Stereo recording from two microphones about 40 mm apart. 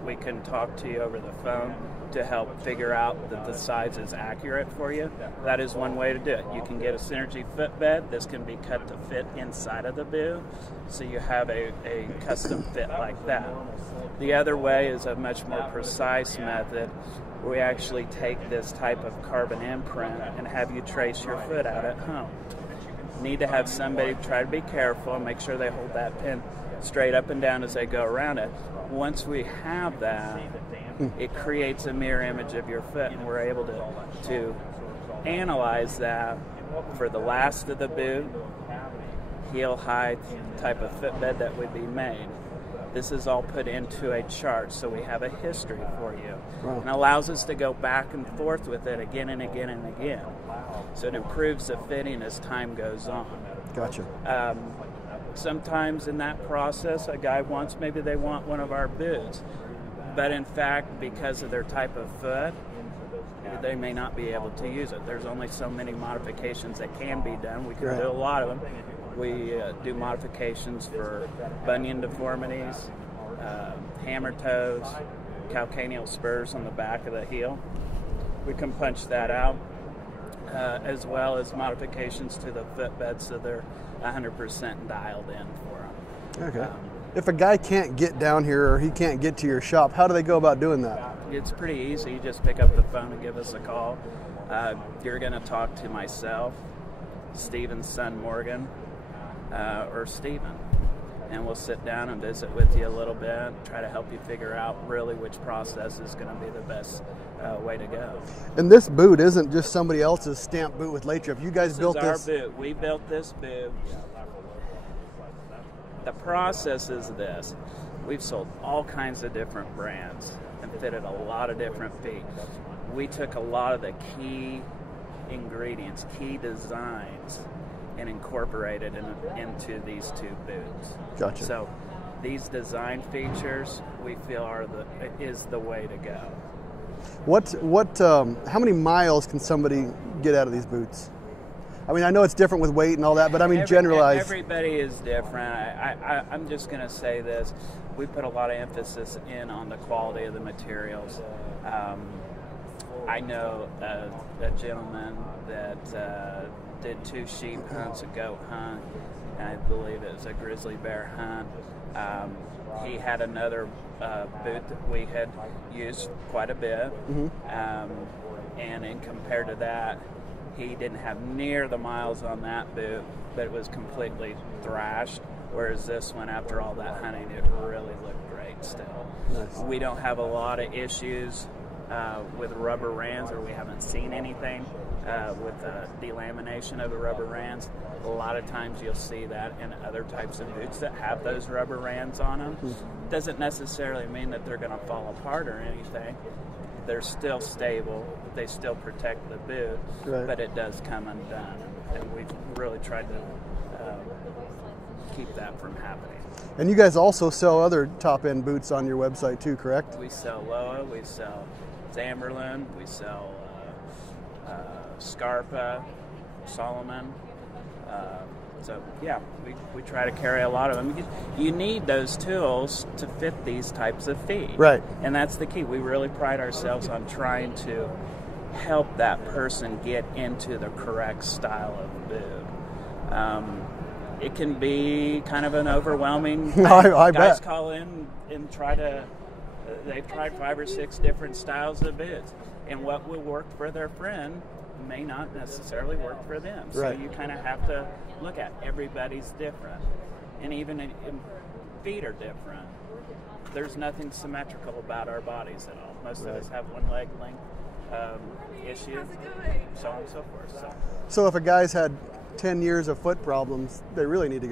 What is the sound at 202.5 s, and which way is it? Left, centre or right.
Speech, left.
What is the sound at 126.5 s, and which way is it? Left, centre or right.
Speech, left.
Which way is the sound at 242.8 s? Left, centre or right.
Centre.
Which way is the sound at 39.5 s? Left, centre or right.
Left.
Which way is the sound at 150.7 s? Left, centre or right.
Left.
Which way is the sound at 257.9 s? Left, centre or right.
Centre.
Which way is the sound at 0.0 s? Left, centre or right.
Left.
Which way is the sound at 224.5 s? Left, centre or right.
Centre.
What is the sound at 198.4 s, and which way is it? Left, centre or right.
Speech, left.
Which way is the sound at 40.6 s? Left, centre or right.
Centre.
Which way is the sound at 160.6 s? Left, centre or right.
Left.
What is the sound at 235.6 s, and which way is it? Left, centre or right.
Speech, centre.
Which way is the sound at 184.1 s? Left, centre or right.
Left.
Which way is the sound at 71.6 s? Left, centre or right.
Left.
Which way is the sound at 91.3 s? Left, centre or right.
Left.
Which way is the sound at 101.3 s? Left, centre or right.
Centre.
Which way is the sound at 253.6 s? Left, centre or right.
Centre.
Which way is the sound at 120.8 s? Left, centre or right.
Left.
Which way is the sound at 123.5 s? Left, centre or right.
Left.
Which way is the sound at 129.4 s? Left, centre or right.
Left.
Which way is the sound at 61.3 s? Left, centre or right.
Left.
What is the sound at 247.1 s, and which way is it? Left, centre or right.
Speech, left.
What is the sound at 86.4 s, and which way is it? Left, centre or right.
Speech, centre.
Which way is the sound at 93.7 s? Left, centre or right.
Left.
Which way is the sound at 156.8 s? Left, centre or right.
Left.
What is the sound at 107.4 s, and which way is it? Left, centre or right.
Speech, left.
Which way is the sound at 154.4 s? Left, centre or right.
Centre.